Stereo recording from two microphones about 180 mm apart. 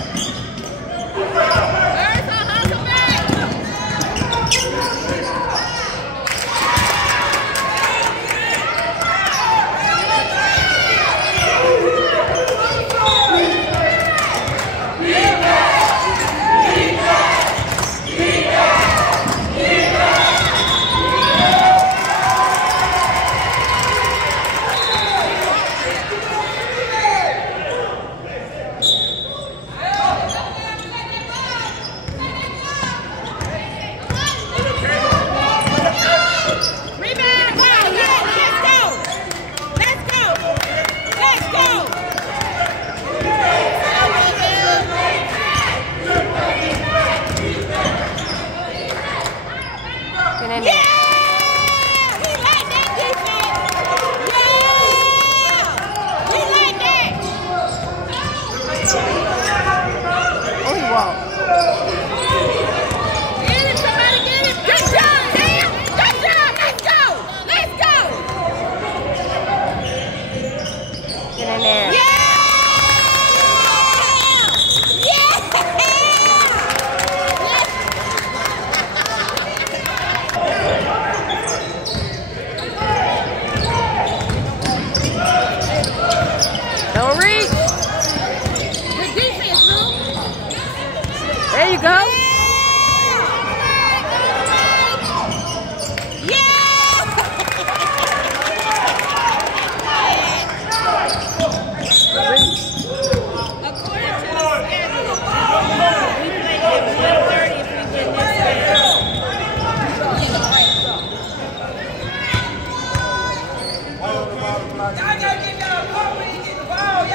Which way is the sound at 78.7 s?
25° left (ahead or behind).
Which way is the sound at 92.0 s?
45° left (ahead or behind).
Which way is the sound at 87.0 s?
10° left (ahead or behind).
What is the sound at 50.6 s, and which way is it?
Run, 40° left (ahead or behind).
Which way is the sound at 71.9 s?
40° left (ahead or behind).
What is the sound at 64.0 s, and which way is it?
Basketball bounce, 60° left (ahead or behind).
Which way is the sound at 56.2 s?
35° left (ahead or behind).